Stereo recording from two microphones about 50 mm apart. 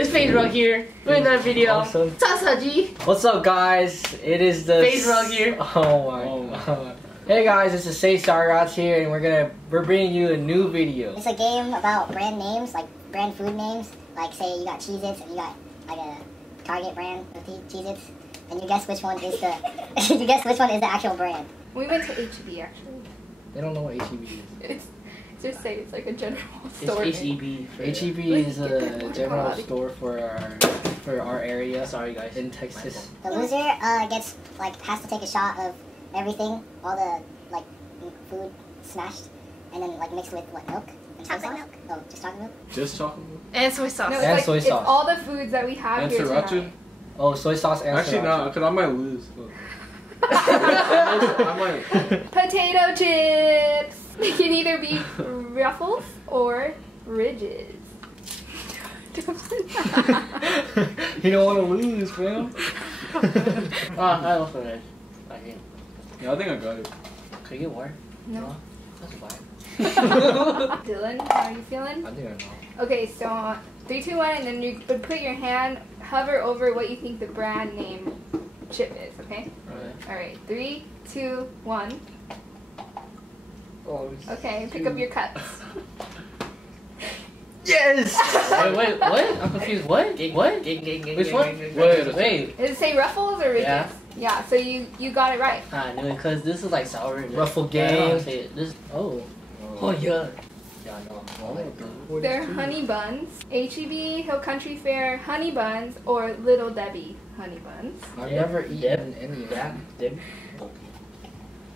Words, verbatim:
It's FaZe here with another video. Awesome. What's up, G? What's up, guys? It is the FaZe here. Oh my oh god. Hey guys, it's the Say Stargods here, and we're gonna we're bringing you a new video. It's a game about brand names, like brand food names. Like say you got Cheez-Its and you got like a Target brand of Cheez-Its, and you guess which one is the you guess which one is the actual brand. We went to H E B actually. They don't know what H E B is. It's just say it's like a general store. It's H E B. H E B is a general store for our for our area. Sorry guys, in Texas. The loser uh, gets like has to take a shot of everything, all the like food smashed, and then like mixed with what milk and soy sauce. Milk. Oh, just chocolate milk. Just chocolate milk. And soy sauce. No, it's and like, soy sauce. It's all the foods that we have and here sriracha? Tonight. Oh, soy sauce and actually no, because I might lose. I might. Potato chips. They can either be Ruffles or Ridges. You don't want to lose, fam. Ah, I also Ridge. I think. Yeah, I think I got it. Can you get water? No. no? That's fine. Dylan, how are you feeling? I think I know. Okay, so uh, three, two, one, and then you would put your hand, hover over what you think the brand name chip is, okay? Alright. Alright, three, two, one. Oh, okay, pick up your cups. Yes! Wait, wait, what? I'm confused. What? What? Which one? Wait, wait. Does it say Ruffles or Ridges? Yeah. Yeah, so you you got it right. I knew it, because this is like sour. Ruffle game. Yeah, this. Oh. Oh, yeah. Yeah, I know. Oh, they're honey buns. H E B, Hill Country Fair, honey buns, or Little Debbie honey buns. I've yeah. never eaten yeah. any of that. Debbie.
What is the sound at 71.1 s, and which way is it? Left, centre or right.
Speech, centre.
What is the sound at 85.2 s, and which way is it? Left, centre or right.
A woman's voice, centre.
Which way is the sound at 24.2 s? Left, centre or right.
Right.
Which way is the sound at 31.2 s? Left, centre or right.
Centre.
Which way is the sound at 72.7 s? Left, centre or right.
Right.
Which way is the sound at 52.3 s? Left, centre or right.
Right.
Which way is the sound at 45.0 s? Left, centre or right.
Right.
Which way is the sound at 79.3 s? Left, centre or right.
Right.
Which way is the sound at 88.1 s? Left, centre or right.
Right.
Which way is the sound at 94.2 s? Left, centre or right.
Right.